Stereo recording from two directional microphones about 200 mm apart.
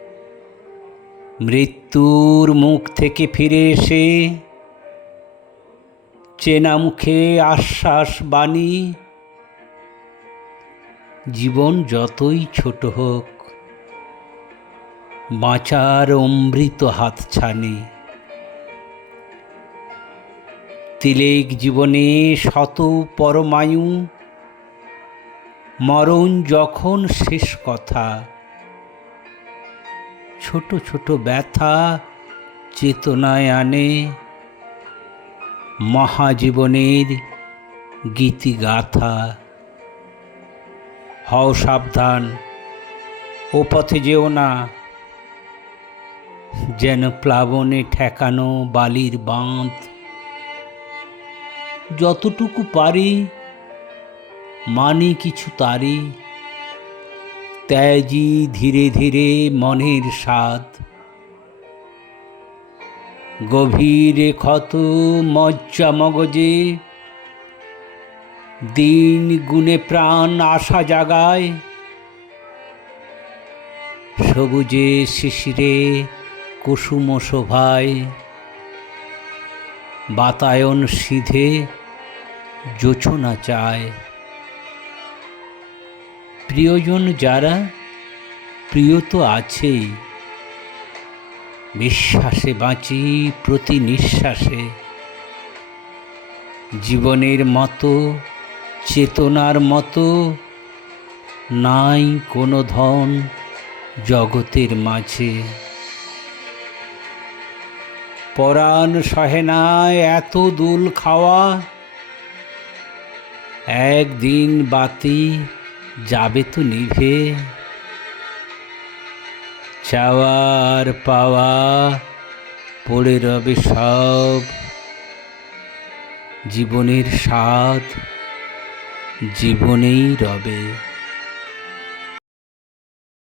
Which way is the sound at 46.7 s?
45° left (ahead or behind).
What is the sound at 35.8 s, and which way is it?
Speech, 40° left (ahead or behind).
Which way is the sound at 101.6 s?
45° left (ahead or behind).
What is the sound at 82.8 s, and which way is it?
Music, 40° left (ahead or behind).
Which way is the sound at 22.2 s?
45° left (ahead or behind).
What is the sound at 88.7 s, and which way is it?
Music, 45° left (ahead or behind).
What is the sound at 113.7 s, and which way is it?
Mantra, 45° left (ahead or behind).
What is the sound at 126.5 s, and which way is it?
Mantra, 45° left (ahead or behind).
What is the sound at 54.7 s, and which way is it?
Music, 40° left (ahead or behind).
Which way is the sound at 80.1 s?
45° left (ahead or behind).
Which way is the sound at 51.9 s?
35° left (ahead or behind).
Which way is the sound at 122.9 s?
40° left (ahead or behind).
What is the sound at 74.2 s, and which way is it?
Music, 45° left (ahead or behind).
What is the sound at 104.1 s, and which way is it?
Speech, 45° left (ahead or behind).